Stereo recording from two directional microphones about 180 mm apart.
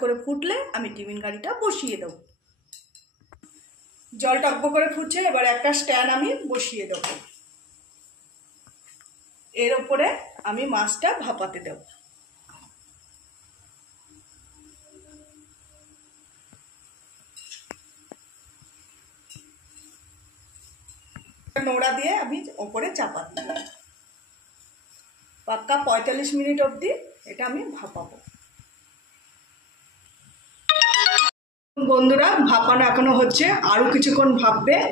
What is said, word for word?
করে ফুটলে আমি টিফিন গাড়িটা বসিয়ে দেবো। জল টকবক করে ফুটছে, এবার একটা স্ট্যান্ড আমি বসিয়ে দেবো। এর উপরে আমি মাছটা ভাপাতে দেব। নোড়া দিয়ে আমি ওপরে চাপা দিব। পাক্কা পঁয়তাল্লিশ মিনিট অবধি এটা আমি ভাপাবো। বন্ধুরা ভাপানো এখনো হচ্ছে, আরো কিছুক্ষণ ভাপবে।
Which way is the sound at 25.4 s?
50° right (ahead or behind).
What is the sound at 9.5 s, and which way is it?
Speech, 45° right (ahead or behind).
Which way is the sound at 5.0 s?
50° right (ahead or behind).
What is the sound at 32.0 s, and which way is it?
Speech, 60° right (ahead or behind).